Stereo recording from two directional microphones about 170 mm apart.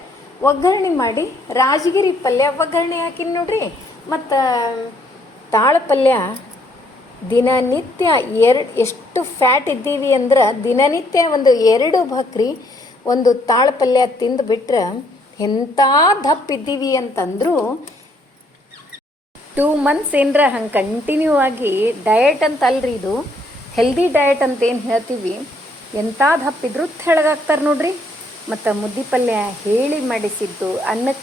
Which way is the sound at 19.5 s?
10° right (ahead or behind).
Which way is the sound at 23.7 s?
5° right (ahead or behind).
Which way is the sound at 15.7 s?
25° left (ahead or behind).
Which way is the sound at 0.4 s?
20° left (ahead or behind).